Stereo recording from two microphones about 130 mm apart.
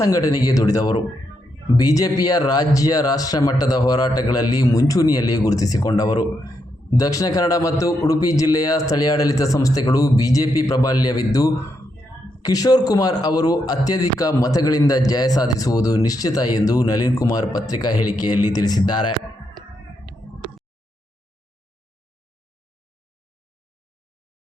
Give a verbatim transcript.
ಸಂಘಟನೆಗೆ ದುಡಿದವರು. ಬಿಜೆಪಿಯ ರಾಜ್ಯ ರಾಷ್ಟ್ರ ಮಟ್ಟದ ಹೋರಾಟಗಳಲ್ಲಿ ಮುಂಚೂಣಿಯಲ್ಲಿ ಗುರುತಿಸಿಕೊಂಡವರು. ದಕ್ಷಿಣ ಕನ್ನಡ ಮತ್ತು ಉಡುಪಿ ಜಿಲ್ಲೆಯ ಸ್ಥಳೀಯಾಡಳಿತ ಸಂಸ್ಥೆಗಳು ಬಿಜೆಪಿ ಪ್ರಾಬಲ್ಯವಿದ್ದು ಕಿಶೋರ್ ಕುಮಾರ್ ಅವರು ಅತ್ಯಧಿಕ ಮತಗಳಿಂದ ಜಯ ಸಾಧಿಸುವುದು ನಿಶ್ಚಿತ ಎಂದು ನಳಿನ್ ಕುಮಾರ್ ಪತ್ರಿಕಾ ಹೇಳಿಕೆಯಲ್ಲಿ ತಿಳಿಸಿದ್ದಾರೆ.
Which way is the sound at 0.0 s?
25° left (ahead or behind).